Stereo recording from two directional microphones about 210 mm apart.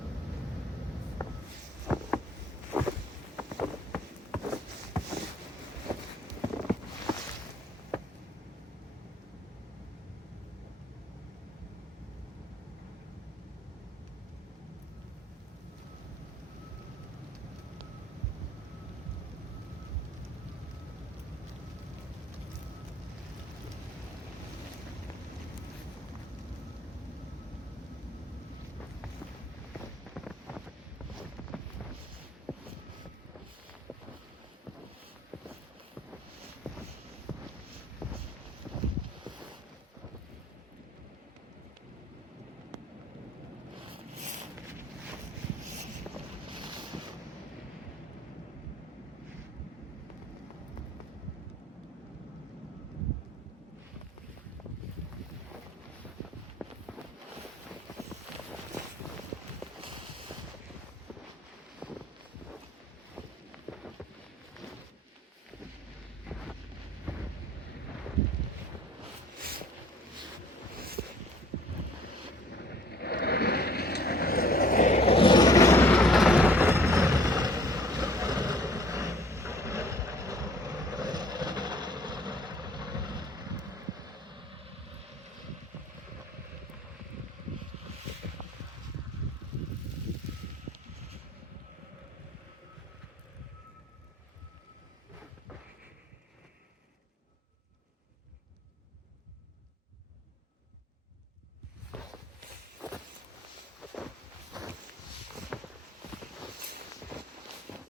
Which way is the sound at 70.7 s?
45° right (ahead or behind).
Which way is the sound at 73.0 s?
50° left (ahead or behind).